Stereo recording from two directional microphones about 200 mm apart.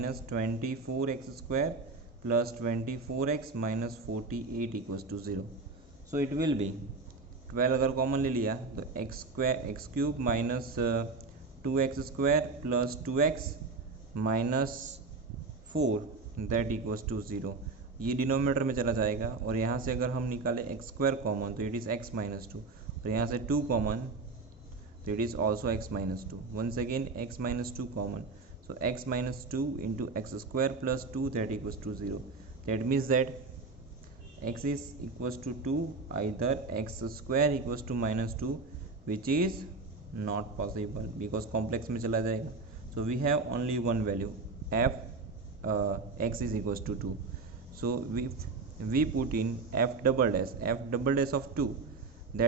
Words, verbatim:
minus twenty-four x square plus twenty-four x minus forty-eight equals to zero. So it will be twelve अगर common ले लिया तो x square x cube minus two x square plus two x minus four that equals to zero. ये denominator में चला जाएगा और यहाँ से अगर हम निकालें एक्स स्क्वायर कॉमन तो it is x minus two और यहाँ से टू कॉमन तो it is also x minus two. Once again x minus two common so x minus two into x square plus two that equals to zero. That means that x is equals to two, either x square equals to minus two, which is not possible because complex में चला जाएगा. So we have only one value f uh, x is equals to two. So we we put in f double dash f double dash of two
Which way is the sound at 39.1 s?
45° right (ahead or behind).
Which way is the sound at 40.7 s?
45° right (ahead or behind).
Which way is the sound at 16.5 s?
40° right (ahead or behind).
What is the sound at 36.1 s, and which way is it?
A man's voice, 40° right (ahead or behind).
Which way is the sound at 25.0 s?
45° right (ahead or behind).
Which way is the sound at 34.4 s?
45° right (ahead or behind).